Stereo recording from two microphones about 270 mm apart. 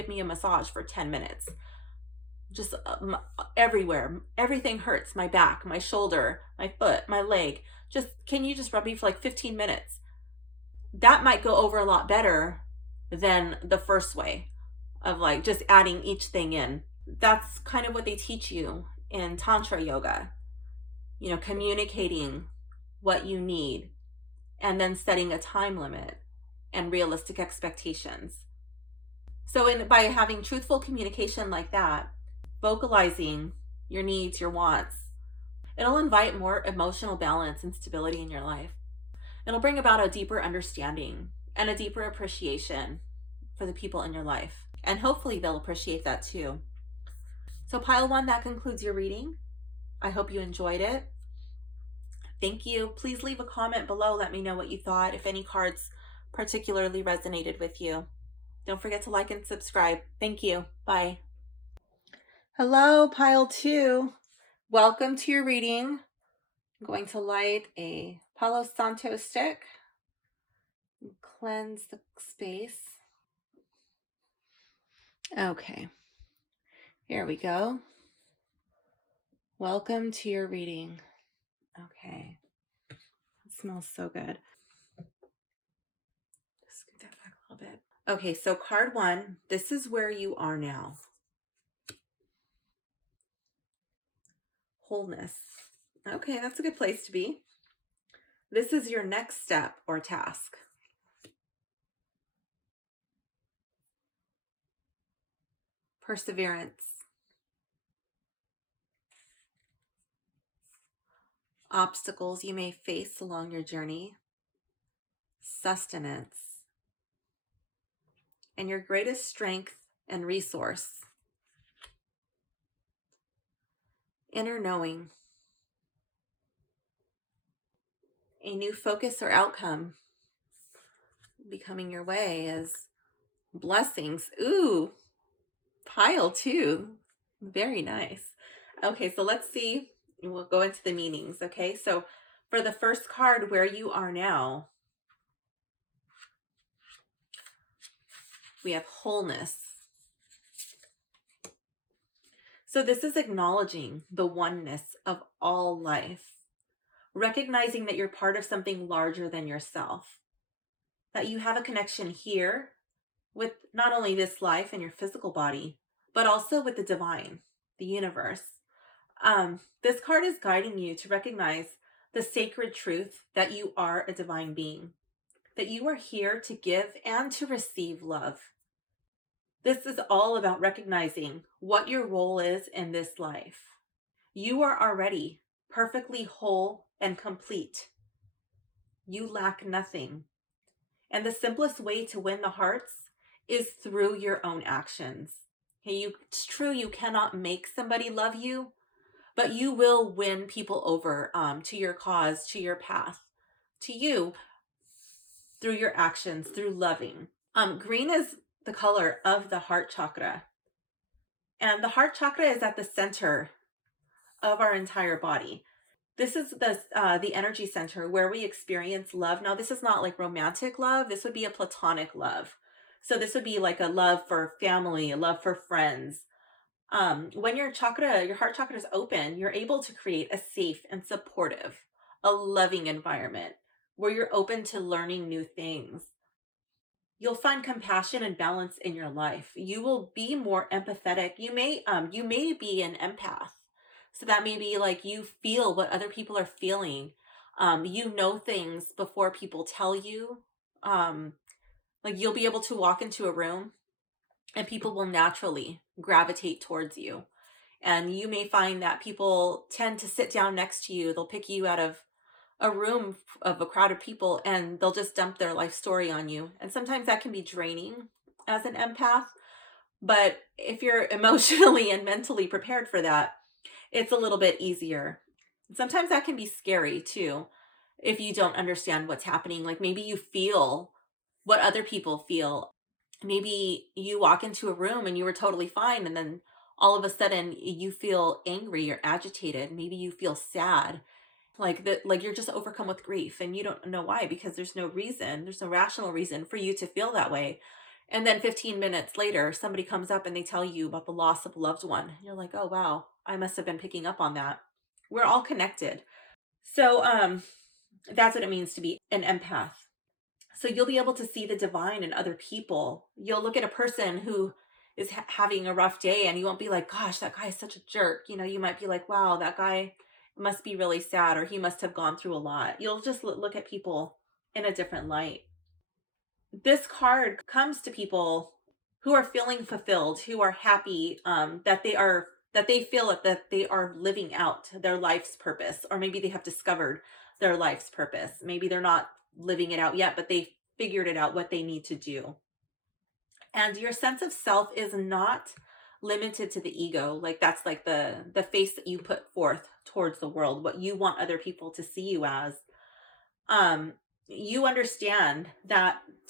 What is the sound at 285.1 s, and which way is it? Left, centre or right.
Speech, right.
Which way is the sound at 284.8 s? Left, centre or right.
Right.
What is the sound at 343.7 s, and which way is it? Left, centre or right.
Speech, centre.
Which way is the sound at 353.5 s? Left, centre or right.
Centre.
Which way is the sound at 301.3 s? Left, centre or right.
Centre.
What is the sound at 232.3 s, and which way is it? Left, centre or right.
A woman's voice, centre.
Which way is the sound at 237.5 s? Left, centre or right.
Centre.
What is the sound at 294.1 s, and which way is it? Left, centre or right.
Speech, centre.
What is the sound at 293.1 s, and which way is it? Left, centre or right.
Speech, right.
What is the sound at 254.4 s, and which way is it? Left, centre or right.
Speech, centre.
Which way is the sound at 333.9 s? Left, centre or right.
Centre.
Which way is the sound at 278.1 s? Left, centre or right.
Centre.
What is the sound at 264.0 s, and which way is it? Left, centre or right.
Speech, centre.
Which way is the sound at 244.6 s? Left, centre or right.
Centre.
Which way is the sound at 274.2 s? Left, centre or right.
Centre.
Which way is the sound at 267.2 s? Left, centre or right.
Centre.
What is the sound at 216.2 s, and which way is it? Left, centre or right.
A woman's voice, centre.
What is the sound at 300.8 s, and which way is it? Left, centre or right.
Speech, centre.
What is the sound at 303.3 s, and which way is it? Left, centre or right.
Speech, centre.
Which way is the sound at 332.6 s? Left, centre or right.
Centre.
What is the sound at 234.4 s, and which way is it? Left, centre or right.
A woman's voice, centre.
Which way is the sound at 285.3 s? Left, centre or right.
Centre.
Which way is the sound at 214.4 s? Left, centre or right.
Centre.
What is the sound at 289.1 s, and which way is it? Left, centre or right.
Speech, centre.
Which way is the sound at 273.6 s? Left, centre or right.
Centre.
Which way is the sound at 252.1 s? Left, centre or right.
Centre.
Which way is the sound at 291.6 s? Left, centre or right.
Centre.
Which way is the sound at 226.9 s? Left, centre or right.
Centre.